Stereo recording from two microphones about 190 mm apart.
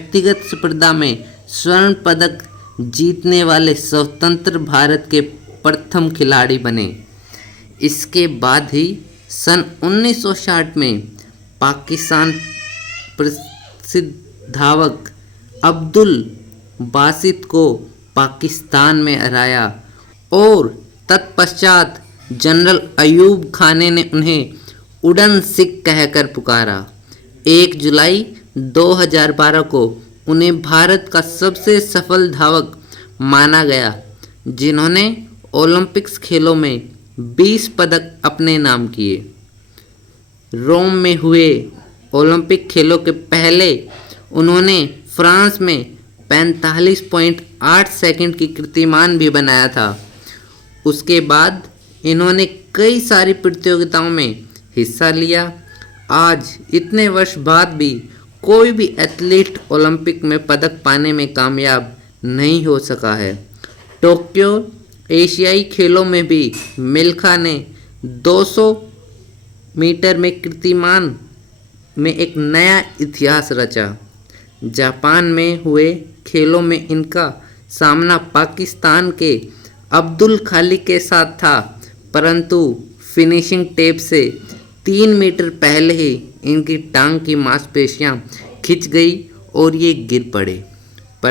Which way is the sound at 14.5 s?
35° left (ahead or behind).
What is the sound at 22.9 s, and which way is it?
A man's voice, 20° left (ahead or behind).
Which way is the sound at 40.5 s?
25° left (ahead or behind).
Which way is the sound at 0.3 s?
30° left (ahead or behind).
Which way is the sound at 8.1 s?
20° left (ahead or behind).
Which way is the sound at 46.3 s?
20° left (ahead or behind).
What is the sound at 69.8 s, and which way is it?
A man's voice, 25° left (ahead or behind).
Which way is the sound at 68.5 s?
25° left (ahead or behind).